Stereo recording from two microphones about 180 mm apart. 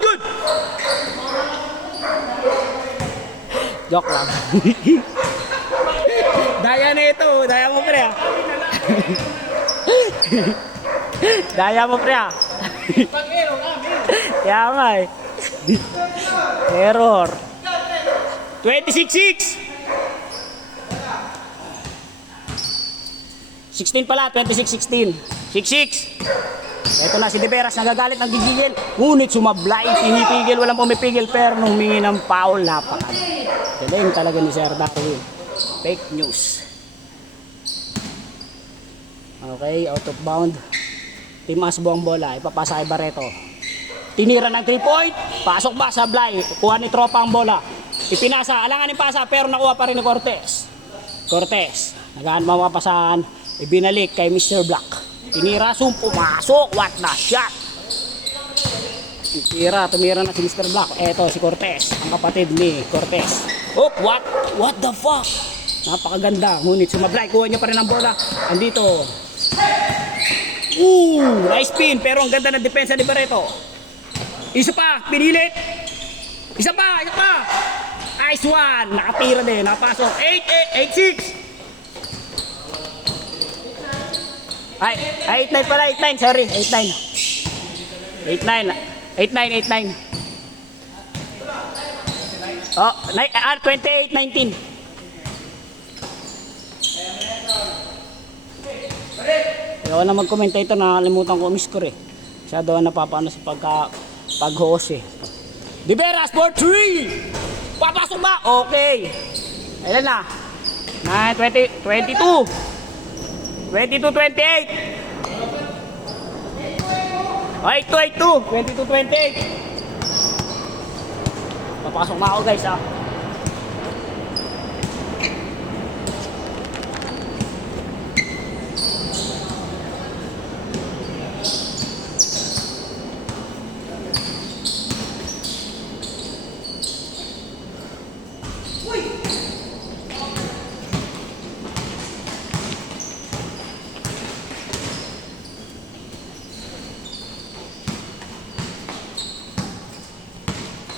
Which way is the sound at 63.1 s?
30° left (ahead or behind).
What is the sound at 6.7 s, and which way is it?
A man's voice, 70° left (ahead or behind).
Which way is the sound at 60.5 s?
30° left (ahead or behind).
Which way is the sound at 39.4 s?
25° right (ahead or behind).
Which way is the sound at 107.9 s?
30° right (ahead or behind).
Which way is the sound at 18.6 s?
40° right (ahead or behind).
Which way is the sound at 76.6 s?
55° left (ahead or behind).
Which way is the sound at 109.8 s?
20° right (ahead or behind).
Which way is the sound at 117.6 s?
10° left (ahead or behind).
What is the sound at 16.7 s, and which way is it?
Speech, 5° right (ahead or behind).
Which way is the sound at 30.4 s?
Centre (ahead or behind).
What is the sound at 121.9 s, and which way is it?
Speech, 20° left (ahead or behind).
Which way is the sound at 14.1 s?
10° right (ahead or behind).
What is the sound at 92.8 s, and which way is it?
Speech, 15° left (ahead or behind).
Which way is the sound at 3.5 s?
35° left (ahead or behind).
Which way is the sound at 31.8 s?
5° right (ahead or behind).